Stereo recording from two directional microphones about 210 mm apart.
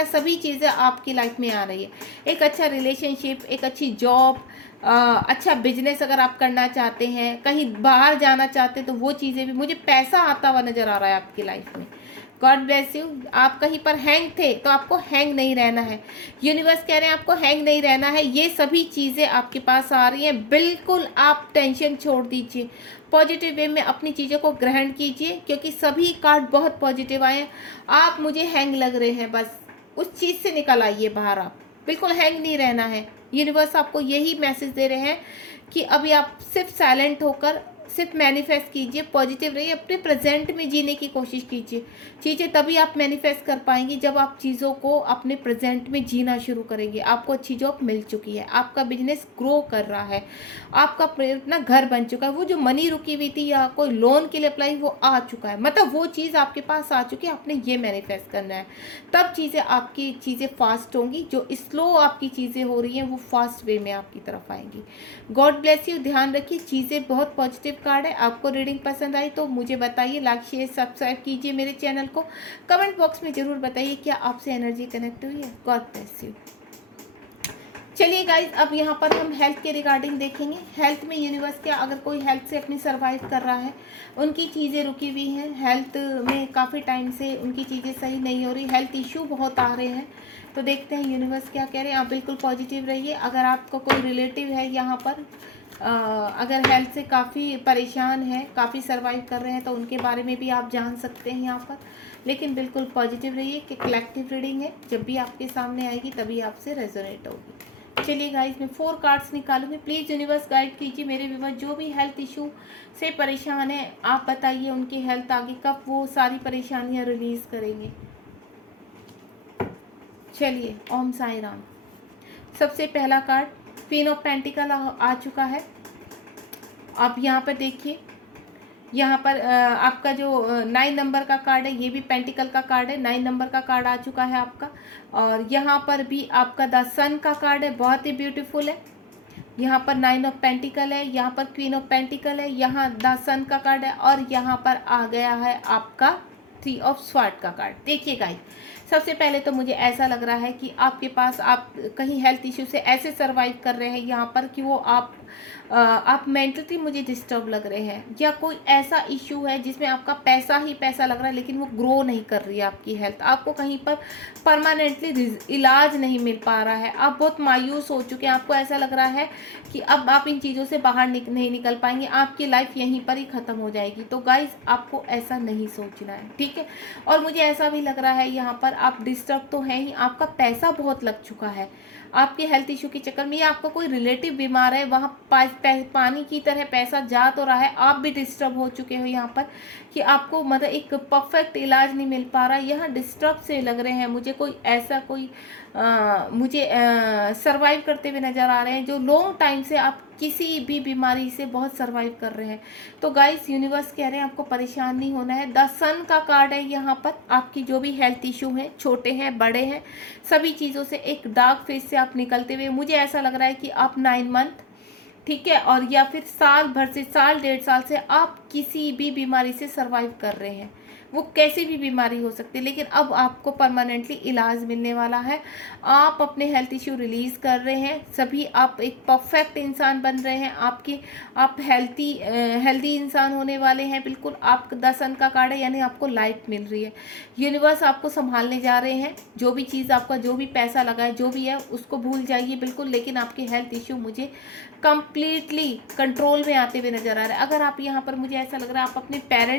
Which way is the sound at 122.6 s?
55° left (ahead or behind).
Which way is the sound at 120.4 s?
55° left (ahead or behind).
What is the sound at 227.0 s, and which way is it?
A woman's voice, 50° left (ahead or behind).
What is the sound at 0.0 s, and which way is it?
A woman's voice, 50° left (ahead or behind).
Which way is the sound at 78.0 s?
50° left (ahead or behind).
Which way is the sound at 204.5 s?
55° left (ahead or behind).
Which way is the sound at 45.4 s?
50° left (ahead or behind).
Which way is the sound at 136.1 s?
55° left (ahead or behind).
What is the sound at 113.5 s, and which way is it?
Speech, 55° left (ahead or behind).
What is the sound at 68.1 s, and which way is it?
A woman's voice, 50° left (ahead or behind).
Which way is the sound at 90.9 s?
55° left (ahead or behind).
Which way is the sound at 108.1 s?
55° left (ahead or behind).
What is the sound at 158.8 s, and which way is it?
A woman's voice, 55° left (ahead or behind).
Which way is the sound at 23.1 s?
50° left (ahead or behind).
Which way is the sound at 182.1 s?
55° left (ahead or behind).